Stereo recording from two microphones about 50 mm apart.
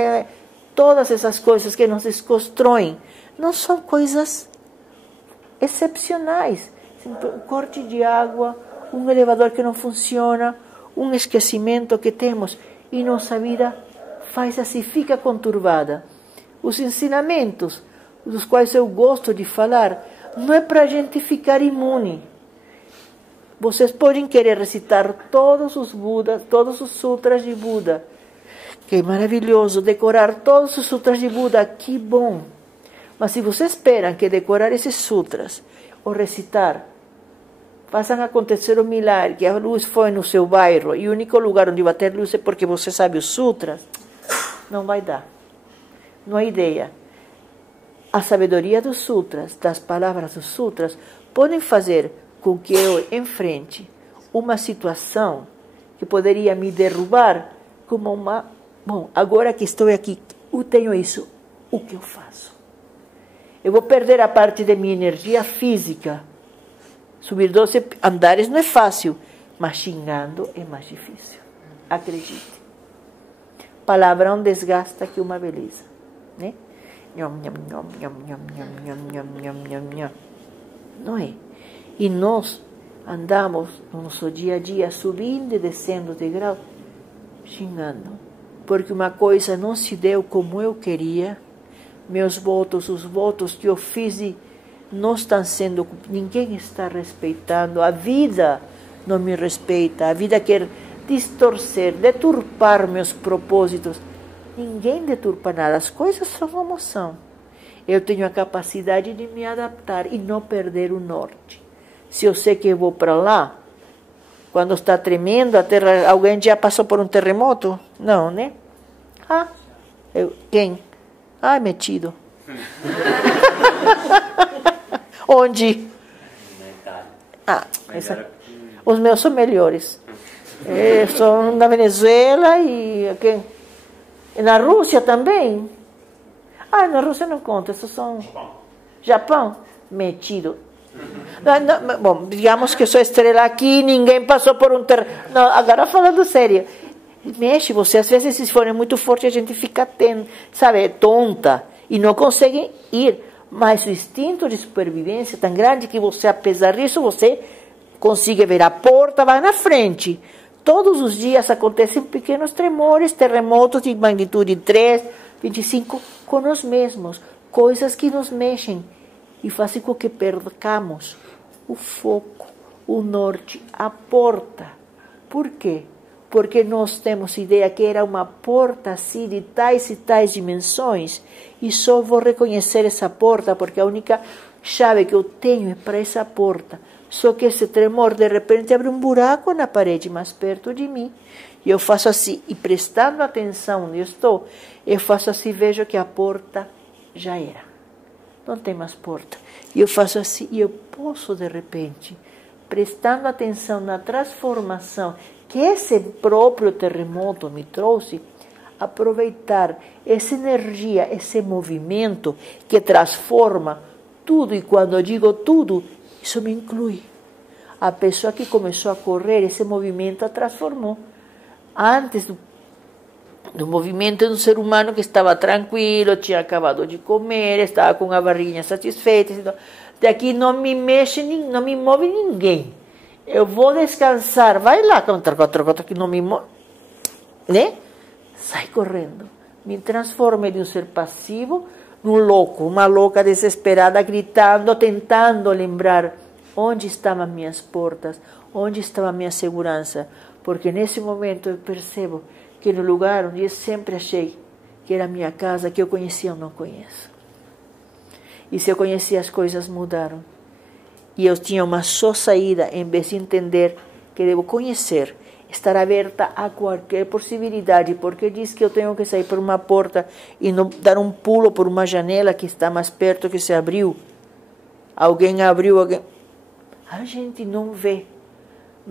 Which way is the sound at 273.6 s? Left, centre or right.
Right.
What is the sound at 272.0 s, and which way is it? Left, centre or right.
Speech, centre.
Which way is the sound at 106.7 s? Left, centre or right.
Centre.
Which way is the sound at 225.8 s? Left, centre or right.
Right.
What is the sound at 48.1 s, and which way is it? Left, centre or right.
A woman's voice, right.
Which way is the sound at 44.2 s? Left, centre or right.
Centre.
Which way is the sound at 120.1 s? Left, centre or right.
Centre.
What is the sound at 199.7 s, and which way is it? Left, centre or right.
A woman's voice, centre.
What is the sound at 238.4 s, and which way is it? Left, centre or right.
A woman's voice, right.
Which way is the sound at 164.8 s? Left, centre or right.
Right.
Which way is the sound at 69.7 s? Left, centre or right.
Right.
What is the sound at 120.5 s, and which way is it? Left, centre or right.
Speech, centre.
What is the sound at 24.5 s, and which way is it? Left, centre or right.
Speech, right.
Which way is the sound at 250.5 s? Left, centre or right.
Right.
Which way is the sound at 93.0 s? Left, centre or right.
Right.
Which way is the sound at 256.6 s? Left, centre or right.
Right.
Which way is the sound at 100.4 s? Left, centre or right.
Centre.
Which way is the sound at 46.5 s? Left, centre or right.
Right.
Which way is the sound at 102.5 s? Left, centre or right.
Centre.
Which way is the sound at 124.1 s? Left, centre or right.
Centre.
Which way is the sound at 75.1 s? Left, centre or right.
Centre.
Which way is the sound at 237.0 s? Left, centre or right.
Centre.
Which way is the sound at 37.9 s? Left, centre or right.
Right.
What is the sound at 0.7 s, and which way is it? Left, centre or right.
A woman's voice, right.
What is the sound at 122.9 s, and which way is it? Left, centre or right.
A woman's voice, centre.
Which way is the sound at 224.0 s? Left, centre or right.
Centre.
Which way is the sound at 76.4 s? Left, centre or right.
Right.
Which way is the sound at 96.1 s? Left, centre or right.
Right.